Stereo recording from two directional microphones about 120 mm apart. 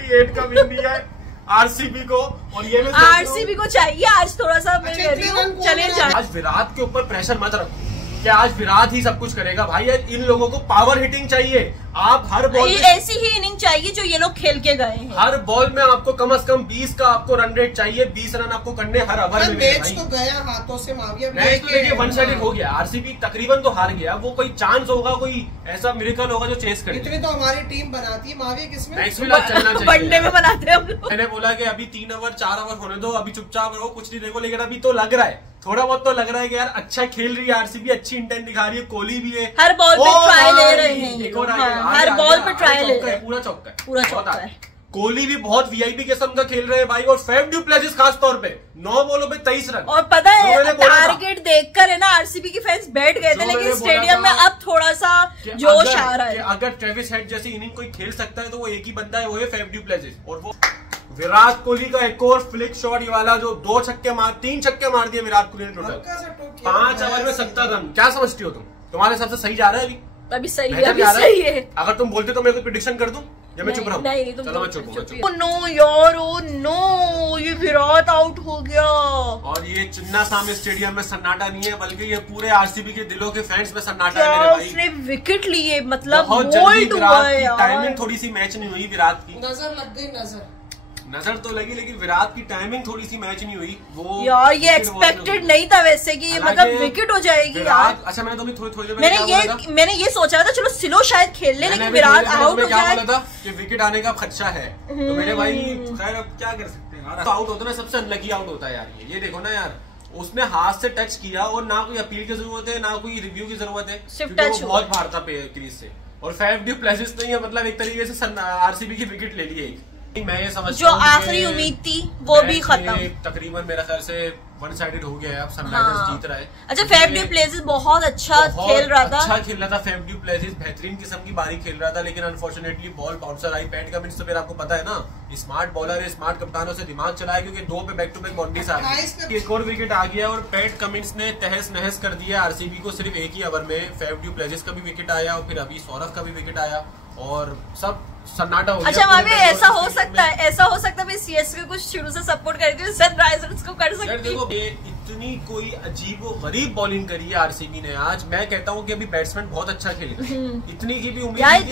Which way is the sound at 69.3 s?
35° right (ahead or behind).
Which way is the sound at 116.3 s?
35° right (ahead or behind).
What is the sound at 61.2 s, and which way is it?
A man's voice, 30° right (ahead or behind).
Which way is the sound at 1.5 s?
35° right (ahead or behind).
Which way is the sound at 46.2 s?
40° right (ahead or behind).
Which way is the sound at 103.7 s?
35° right (ahead or behind).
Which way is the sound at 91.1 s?
35° right (ahead or behind).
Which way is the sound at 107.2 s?
30° right (ahead or behind).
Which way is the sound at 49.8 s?
10° left (ahead or behind).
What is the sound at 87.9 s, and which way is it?
A man's voice, 40° right (ahead or behind).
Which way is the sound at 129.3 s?
40° right (ahead or behind).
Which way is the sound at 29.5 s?
10° left (ahead or behind).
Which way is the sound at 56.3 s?
35° right (ahead or behind).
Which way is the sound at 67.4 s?
35° right (ahead or behind).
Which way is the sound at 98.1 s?
25° right (ahead or behind).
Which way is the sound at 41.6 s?
10° left (ahead or behind).